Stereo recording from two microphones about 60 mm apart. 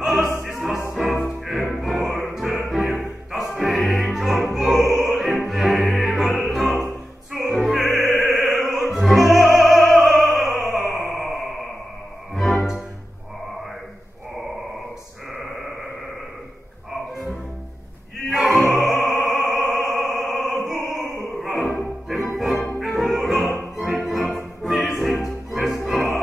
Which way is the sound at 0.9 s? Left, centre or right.
Centre.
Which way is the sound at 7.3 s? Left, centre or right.
Centre.